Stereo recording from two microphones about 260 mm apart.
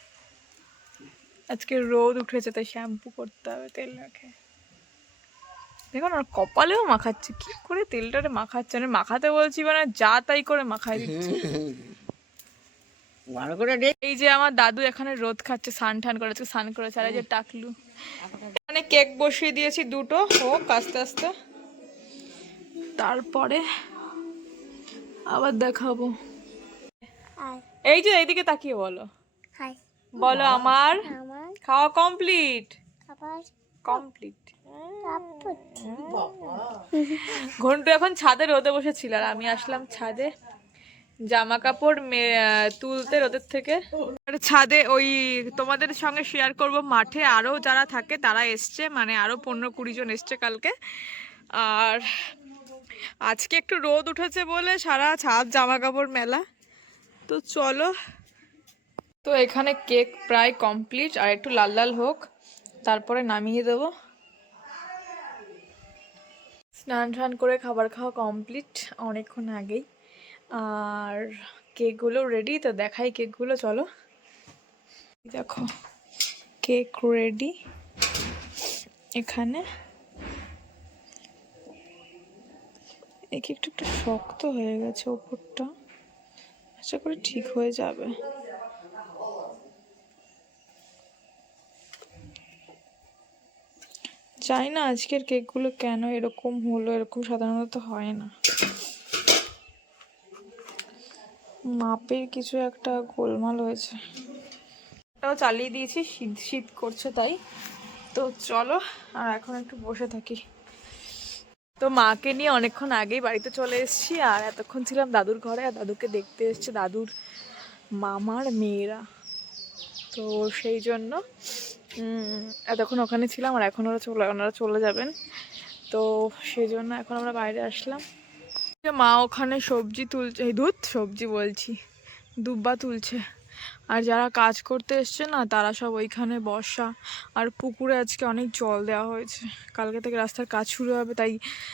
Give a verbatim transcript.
আজকে রোদ উঠেছে তাই শ্যাম্পু করতে হবে তেল মেখে। দেখুন আর কপালেও মাখাচ্ছে, কি করে তেলটারে মাখাচ্ছে, মানে মাখাতে বলছি মানে যা তাই করে মাখাই দিচ্ছে। এই যে আমার দাদু এখানে রোদ খাচ্ছে, স্নান টান করেছে, স্নান করেছে। আর এই যে টাকলু, মানে কেক বসিয়ে দিয়েছি দুটো, হোক আস্তে আস্তে, তারপরে আবার দেখাবো। এই যে এইদিকে তাকিয়ে বলো, বলো আমার খাওয়া কমপ্লিট, কমপ্লিট। ঘন্টু এখন ছাদে রোদে বসেছিল আর আমি আসলাম ছাদে জামা কাপড় তুলতে রোদের থেকে। ছাদে ওই তোমাদের সঙ্গে শেয়ার করব, মাঠে আরও যারা থাকে তারা এসছে, মানে আরও পনেরো কুড়ি জন এসছে কালকে। আর আজকে একটু রোদ উঠেছে বলে সারা ছাদ জামা কাপড় মেলা। তো চলো, তো এখানে কেক প্রায় কমপ্লিট, আর একটু লাল লাল হোক তারপরে নামিয়ে দেবো। স্নান টান করে খাবার খাওয়া কমপ্লিট অনেকক্ষণ আগেই, আর কেকগুলো রেডি। তো দেখাই কেকগুলো, চলো দেখো। কেক রেডি এখানে, এই কেকটা একটু শক্ত হয়ে গেছে ওপরটা, আশা করি ঠিক হয়ে যাবে। জানি না আজকের কেকগুলো কেন এরকম হলো, এরকম সাধারণত হয় না। মাপের কিছু একটা গোলমাল হয়েছে। এটাও চালিয়ে দিয়েছি, শীত শীত করছে তাই। তো চলো আর এখন একটু বসে থাকি। তো মাকে নিয়ে অনেকক্ষণ আগেই বাড়িতে চলে এসেছি, আর এতক্ষণ ছিলাম দাদুর ঘরে, আর দাদুকে দেখতে এসছে দাদুর মামার মেয়েরা। তো সেই জন্য এতক্ষণ ওখানে ছিলাম, আর এখন ওরা চলে ওনারা চলে যাবেন। তো সেই জন্য এখন আমরা বাইরে আসলাম। মা ওখানে সবজি তুলছে, দুধ সবজি বলছি দুব্বা তুলছে। আর যারা কাজ করতে এসছে না তারা সব ওইখানে বসা। আর পুকুরে আজকে অনেক জল দেওয়া হয়েছে, কালকে থেকে রাস্তার কাজ শুরু হবে, তাই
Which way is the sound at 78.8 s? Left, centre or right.
Centre.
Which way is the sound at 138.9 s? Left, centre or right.
Centre.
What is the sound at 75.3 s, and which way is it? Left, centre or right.
A woman's voice, centre.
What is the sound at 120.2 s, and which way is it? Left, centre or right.
Speech, centre.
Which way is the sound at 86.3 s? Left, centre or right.
Centre.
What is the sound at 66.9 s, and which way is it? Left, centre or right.
A woman's voice, centre.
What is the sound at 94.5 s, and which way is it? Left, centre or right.
Speech, centre.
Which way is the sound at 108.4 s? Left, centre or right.
Centre.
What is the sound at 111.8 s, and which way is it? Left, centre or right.
Speech, centre.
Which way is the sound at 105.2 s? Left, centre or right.
Centre.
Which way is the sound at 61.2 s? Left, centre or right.
Centre.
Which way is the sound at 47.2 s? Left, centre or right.
Centre.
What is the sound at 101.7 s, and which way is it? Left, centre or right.
Speech, centre.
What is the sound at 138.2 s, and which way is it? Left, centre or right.
Speech, right.